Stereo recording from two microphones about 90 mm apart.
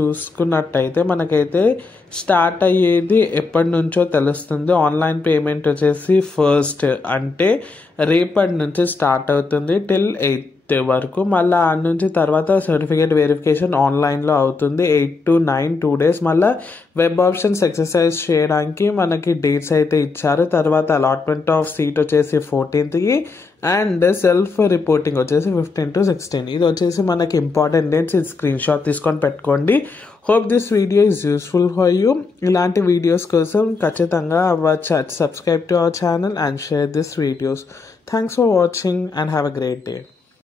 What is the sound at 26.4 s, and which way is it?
Speech, 55° left (ahead or behind).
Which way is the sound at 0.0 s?
20° left (ahead or behind).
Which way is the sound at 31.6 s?
35° left (ahead or behind).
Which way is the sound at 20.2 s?
30° left (ahead or behind).